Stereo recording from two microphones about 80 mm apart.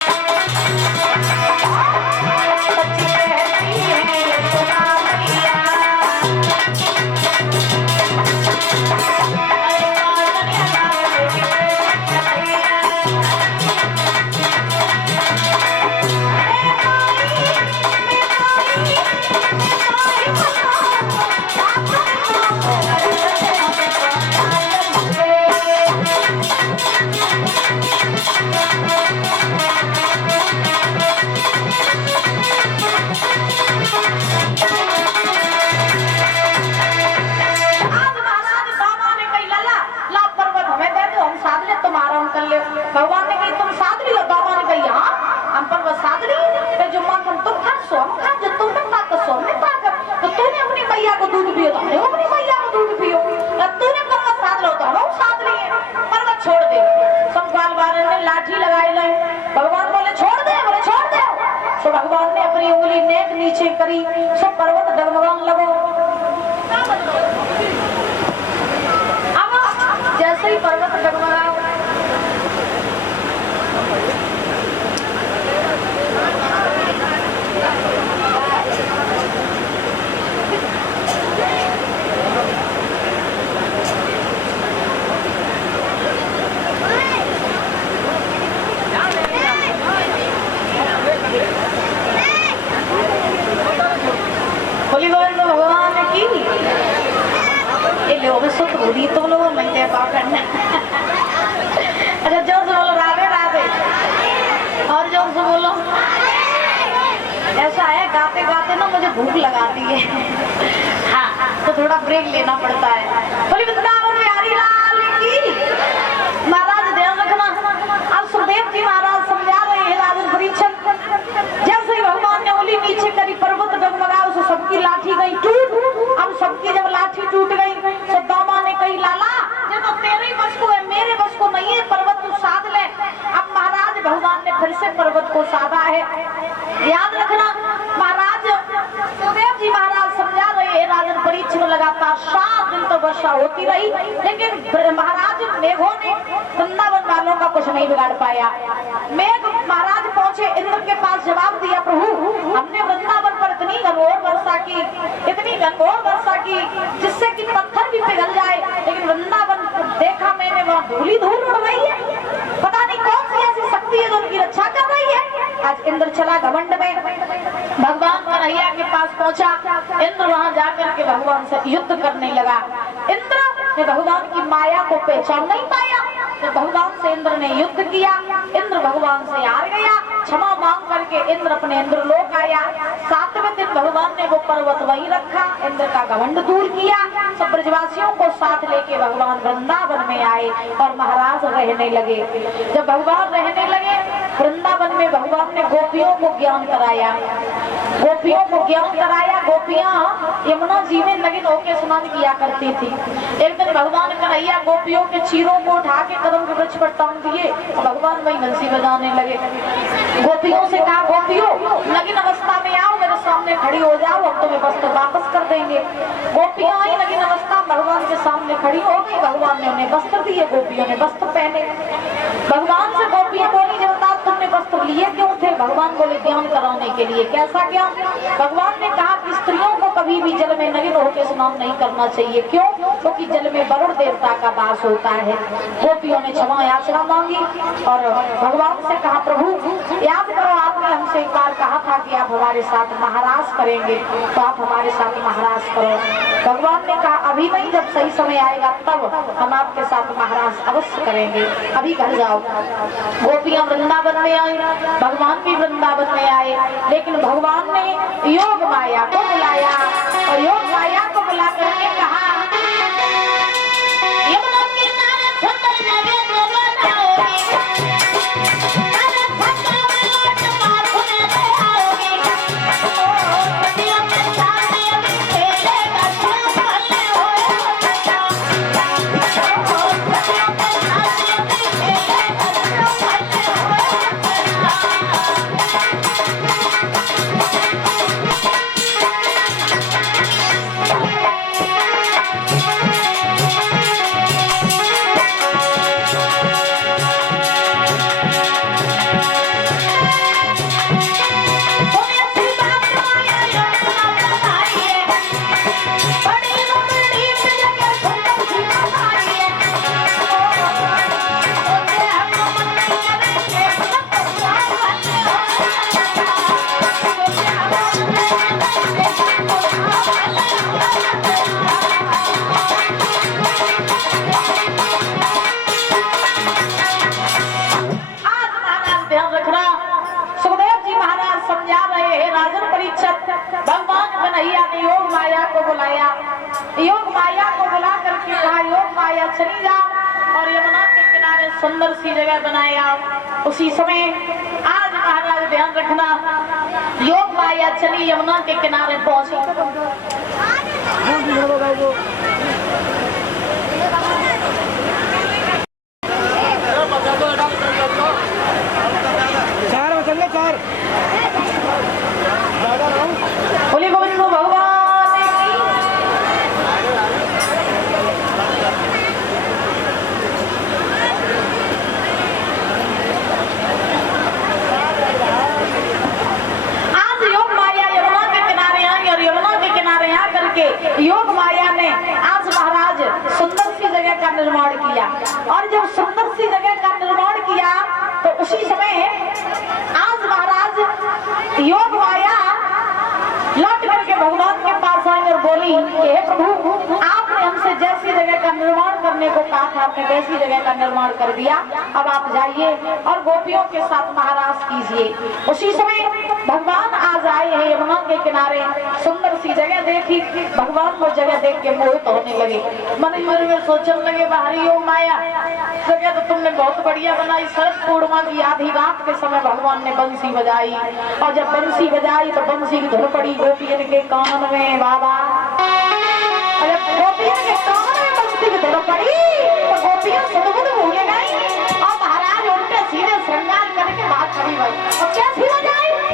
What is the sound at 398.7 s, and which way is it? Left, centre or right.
A woman's voice, right.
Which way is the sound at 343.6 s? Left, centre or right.
Centre.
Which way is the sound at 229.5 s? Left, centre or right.
Centre.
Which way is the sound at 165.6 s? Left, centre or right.
Centre.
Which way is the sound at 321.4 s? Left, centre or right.
Centre.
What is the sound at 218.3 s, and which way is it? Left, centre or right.
A woman's voice, right.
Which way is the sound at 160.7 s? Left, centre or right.
Centre.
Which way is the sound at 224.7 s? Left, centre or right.
Right.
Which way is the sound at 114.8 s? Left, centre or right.
Centre.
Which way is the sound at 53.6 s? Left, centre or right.
Centre.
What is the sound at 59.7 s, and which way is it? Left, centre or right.
Chatter, centre.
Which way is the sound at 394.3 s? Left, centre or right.
Centre.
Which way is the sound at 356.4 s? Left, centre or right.
Centre.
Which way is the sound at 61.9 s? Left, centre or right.
Right.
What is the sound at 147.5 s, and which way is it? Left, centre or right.
A woman's voice, centre.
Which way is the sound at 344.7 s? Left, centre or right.
Centre.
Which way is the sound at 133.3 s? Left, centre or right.
Centre.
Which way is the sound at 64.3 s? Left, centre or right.
Centre.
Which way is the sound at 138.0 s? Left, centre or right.
Centre.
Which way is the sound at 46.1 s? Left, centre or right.
Centre.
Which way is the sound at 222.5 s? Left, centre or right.
Centre.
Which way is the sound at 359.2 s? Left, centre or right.
Right.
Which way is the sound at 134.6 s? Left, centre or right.
Right.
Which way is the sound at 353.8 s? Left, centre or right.
Centre.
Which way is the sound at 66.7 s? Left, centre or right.
Centre.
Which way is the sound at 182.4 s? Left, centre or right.
Centre.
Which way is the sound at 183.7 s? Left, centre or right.
Centre.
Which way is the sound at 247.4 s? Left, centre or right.
Centre.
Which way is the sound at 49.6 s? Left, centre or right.
Centre.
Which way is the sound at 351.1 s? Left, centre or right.
Centre.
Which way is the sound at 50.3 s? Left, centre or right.
Centre.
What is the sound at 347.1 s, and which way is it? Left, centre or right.
A woman's voice, centre.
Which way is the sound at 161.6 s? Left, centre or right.
Centre.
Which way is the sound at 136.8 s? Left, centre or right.
Centre.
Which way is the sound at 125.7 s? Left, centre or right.
Right.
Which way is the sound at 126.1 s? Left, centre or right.
Centre.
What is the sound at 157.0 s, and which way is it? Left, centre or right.
Chatter, centre.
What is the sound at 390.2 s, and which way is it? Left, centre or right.
Chatter, centre.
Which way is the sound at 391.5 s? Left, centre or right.
Centre.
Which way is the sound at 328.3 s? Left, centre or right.
Centre.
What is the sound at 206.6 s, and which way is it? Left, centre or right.
A woman's voice, right.